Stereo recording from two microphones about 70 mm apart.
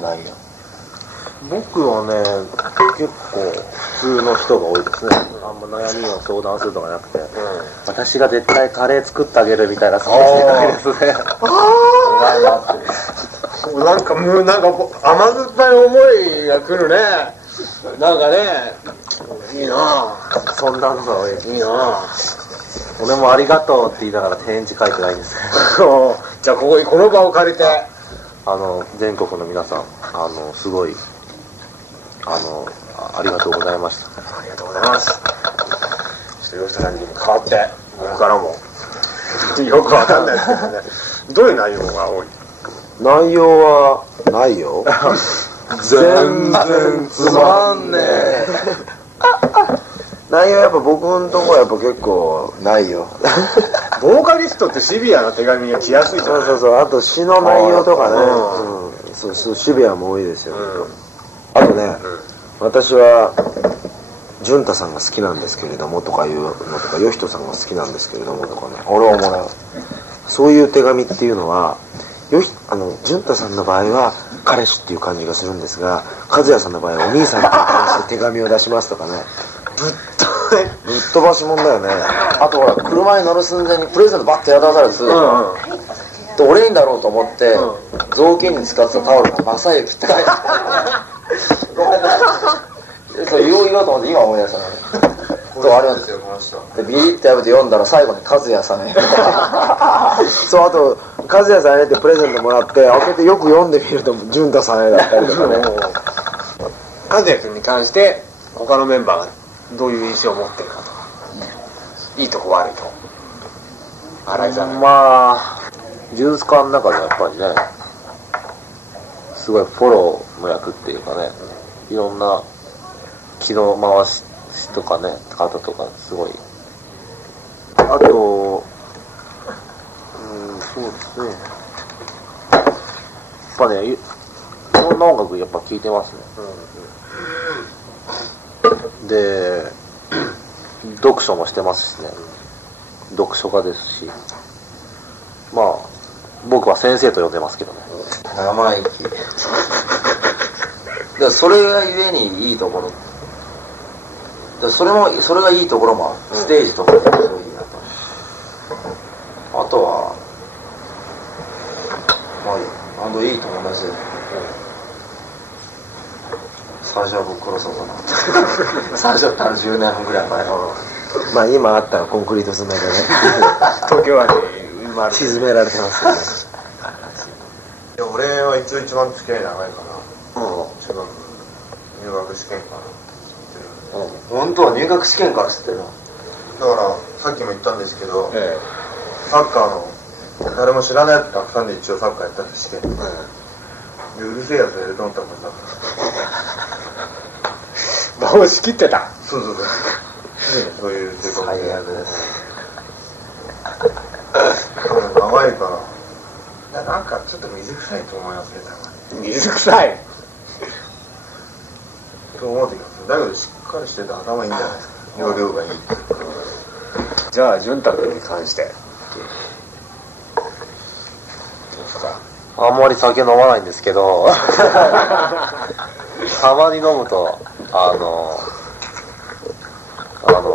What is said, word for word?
ないや。僕はね、結構普通の人が多いですね。あんま悩みを相談するとかなくて、うん、私が絶対カレー作ってあげるみたいな、そういう世界ですね。なんかもうなんか甘酸っぱい思いが来るね。なんかね、いいなぁ。そんなのが多い。いいなぁ。俺もありがとうって言いながら展示書いてないんですよ。じゃあこここの場を借りて、あの全国の皆さん、あのすごいあの あ, ありがとうございました。ありがとうございます。ちょっとヨシタさんに変わって僕からもよくわかんないですけどね。どういう内容が多い？内容はないよ。全然つまんねえ。内容やっぱ僕のとこはやっぱ結構ないよ。ボーカリストってシビアな手紙が来やすいじゃない。そうそうそう。あと詩の内容とかね、うん、そうそうシビアも多いですよ、うん、あとね、うん、私は潤太さんが好きなんですけれどもとかいうのとか、ヨシトさんが好きなんですけれどもとかね、俺をもらうそういう手紙っていうのは、よしあの潤太さんの場合は彼氏っていう感じがするんですが、和也さんの場合はお兄さんっていう感じで手紙を出しますとかね。ぶっぶっ飛ばしもんだよね。あとほら車に乗る寸前にプレゼントバッてやらされてするでしょ、うんうん、で俺にだろうと思って、うん、雑巾に使ってたタオルが正幸って書いてごめんなさい。そう言おう言おうと思って今思い出したのね。とあれなんですよ、この人でビリッて破って読んだら最後に和也さんへそう、あと和也さんへってプレゼントもらって開けてよく読んでみると潤太さんへだったりとかね。和也君に関して他のメンバーがどういう印象を持ってるかとか、いいとこ悪いとこ洗いざらい。まあジュースカーの中でやっぱりね、すごいフォローの役っていうかね、いろんな気の回しとかね方とかすごい。あとうんそうですね、やっぱねいろんな音楽やっぱ聴いてますね、うん、で読書もしてますしね、読書家ですし、まあ僕は先生と呼んでますけどね。生意気でそれがゆえにいいところで、それもそれがいいところもある、ステージとかでもそういうなと、あとはまああのいい友達で、うん、最初は僕殺そうかな最初からじゅうねんぐらい前のまあ今あったらコンクリート詰めでね東京湾に沈められてますよねいや俺は一応一番付き合い長いかな、うん、中学入学試験から知ってる、うん、本当は入学試験から知ってるの。だからさっきも言ったんですけど、ええ、サッカーの誰も知らないやつたくさんで一応サッカーやったんです試験、うん、でうるせえやつやると思ったらこれだ場を仕切ってた。そうそうそうそういう性格で最悪です長いからなんかちょっと水臭いと思いますね。水臭いと思うてきます。だけどしっかりしてて頭いいんじゃないですか。容量がいいじゃあ潤太君に関してどうですか。あんまり酒飲まないんですけどたまに飲むとあのあの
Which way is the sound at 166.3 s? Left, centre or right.
Left.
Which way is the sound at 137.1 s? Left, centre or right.
Left.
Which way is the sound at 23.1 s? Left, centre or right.
Left.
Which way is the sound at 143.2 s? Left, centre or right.
Left.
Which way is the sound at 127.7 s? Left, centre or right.
Left.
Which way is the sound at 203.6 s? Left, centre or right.
Left.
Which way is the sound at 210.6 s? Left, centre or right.
Left.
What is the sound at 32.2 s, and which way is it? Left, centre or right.
Speech, left.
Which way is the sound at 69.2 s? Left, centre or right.
Left.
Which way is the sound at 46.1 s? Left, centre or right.
Left.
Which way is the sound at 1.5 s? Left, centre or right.
Left.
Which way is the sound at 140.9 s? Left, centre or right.
Left.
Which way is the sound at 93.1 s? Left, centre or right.
Left.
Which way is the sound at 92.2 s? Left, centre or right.
Left.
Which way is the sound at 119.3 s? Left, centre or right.
Left.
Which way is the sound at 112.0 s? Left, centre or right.
Left.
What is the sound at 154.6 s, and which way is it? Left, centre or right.
A man's voice, left.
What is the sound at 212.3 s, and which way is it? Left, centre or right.
Speech, left.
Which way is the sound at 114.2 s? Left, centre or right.
Left.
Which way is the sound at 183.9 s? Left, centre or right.
Left.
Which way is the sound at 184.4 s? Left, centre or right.
Left.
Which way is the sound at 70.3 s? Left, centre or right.
Left.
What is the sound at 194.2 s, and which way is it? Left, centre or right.
Pant, left.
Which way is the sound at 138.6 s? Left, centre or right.
Left.